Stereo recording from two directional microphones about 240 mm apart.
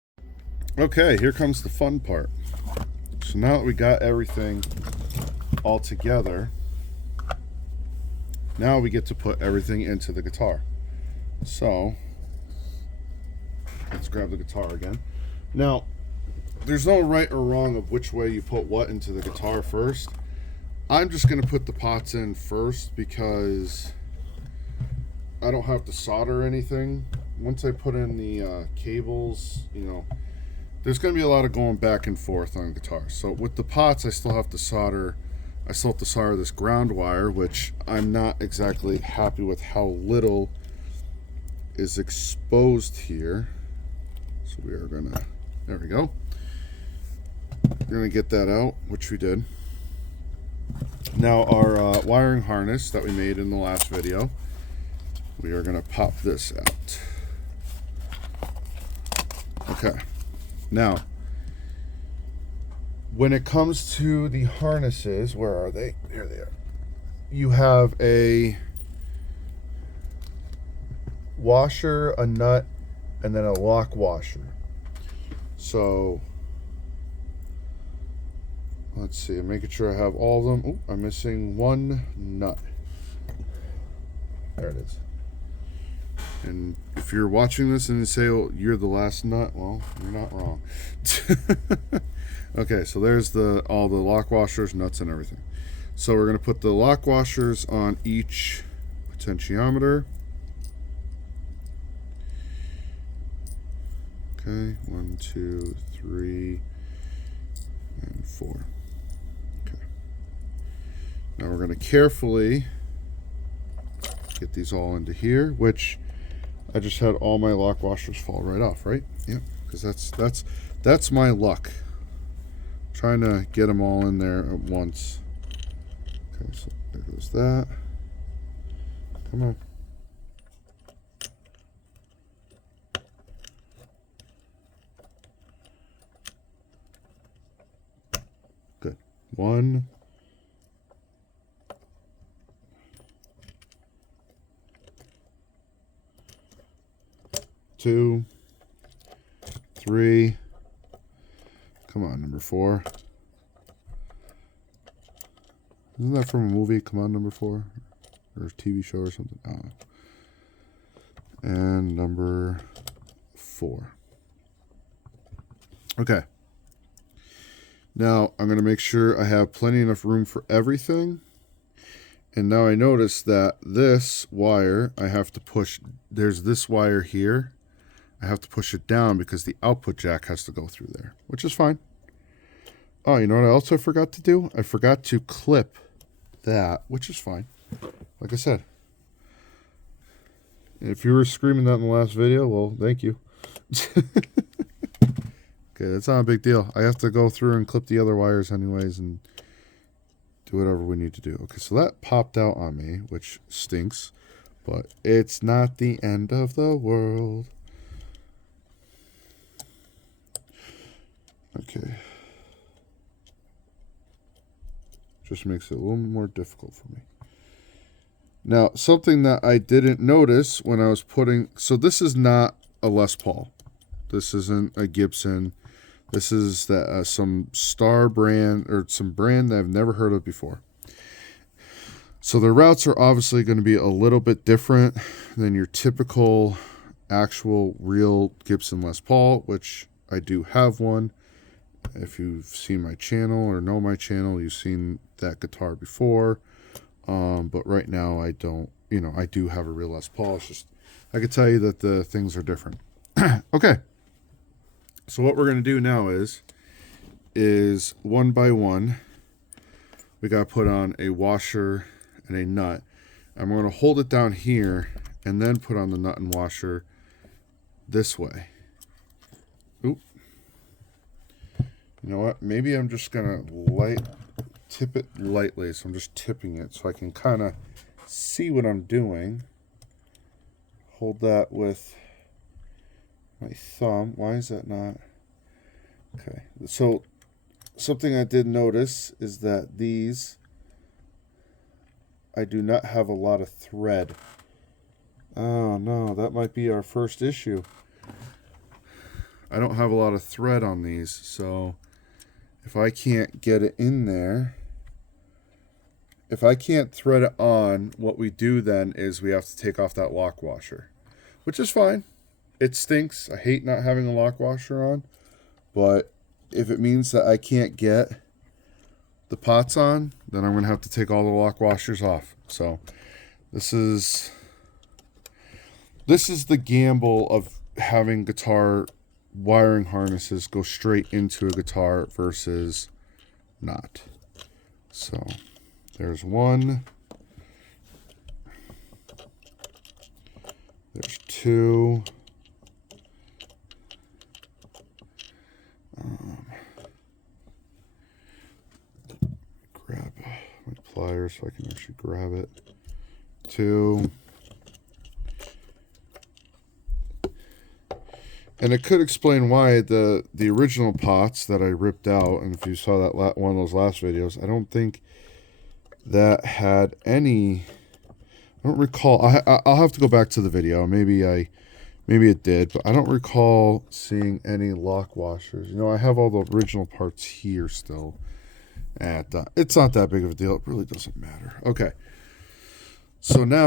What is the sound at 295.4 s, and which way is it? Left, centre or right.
Speech, left.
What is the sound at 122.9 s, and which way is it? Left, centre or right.
Speech, left.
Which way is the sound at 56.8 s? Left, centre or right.
Left.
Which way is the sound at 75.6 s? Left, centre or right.
Left.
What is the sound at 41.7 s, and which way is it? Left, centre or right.
Speech, left.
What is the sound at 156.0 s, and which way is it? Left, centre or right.
Speech, left.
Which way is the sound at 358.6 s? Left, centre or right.
Left.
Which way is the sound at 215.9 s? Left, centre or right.
Left.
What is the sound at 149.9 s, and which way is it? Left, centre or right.
Speech, left.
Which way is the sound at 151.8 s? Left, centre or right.
Left.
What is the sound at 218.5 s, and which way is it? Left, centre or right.
Speech, left.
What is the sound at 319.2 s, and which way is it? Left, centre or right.
Speech, left.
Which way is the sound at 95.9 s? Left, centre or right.
Left.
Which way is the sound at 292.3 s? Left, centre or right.
Left.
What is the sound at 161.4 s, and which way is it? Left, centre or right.
Speech, left.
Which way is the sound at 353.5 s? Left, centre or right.
Left.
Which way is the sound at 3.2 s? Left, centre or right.
Left.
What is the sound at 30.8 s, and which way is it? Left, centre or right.
Speech, left.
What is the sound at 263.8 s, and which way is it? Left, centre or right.
Speech, left.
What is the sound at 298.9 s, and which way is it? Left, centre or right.
Speech, left.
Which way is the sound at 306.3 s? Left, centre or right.
Left.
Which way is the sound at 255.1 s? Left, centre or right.
Left.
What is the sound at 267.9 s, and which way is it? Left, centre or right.
Speech, left.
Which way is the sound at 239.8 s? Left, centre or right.
Left.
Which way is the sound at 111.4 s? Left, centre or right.
Left.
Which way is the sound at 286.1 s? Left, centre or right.
Left.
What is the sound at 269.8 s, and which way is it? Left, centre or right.
Speech, left.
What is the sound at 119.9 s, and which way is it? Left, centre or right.
Speech, left.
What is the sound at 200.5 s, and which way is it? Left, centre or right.
Speech, left.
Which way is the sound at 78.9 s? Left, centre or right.
Left.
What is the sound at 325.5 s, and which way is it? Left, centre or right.
Speech, left.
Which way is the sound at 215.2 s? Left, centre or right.
Left.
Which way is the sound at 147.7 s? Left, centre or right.
Left.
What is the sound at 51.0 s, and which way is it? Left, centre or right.
Speech, left.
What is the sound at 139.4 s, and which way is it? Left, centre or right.
Speech, left.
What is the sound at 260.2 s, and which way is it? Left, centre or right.
Speech, left.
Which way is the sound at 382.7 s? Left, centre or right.
Left.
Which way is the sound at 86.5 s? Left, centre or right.
Left.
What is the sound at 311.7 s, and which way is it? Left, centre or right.
Speech, left.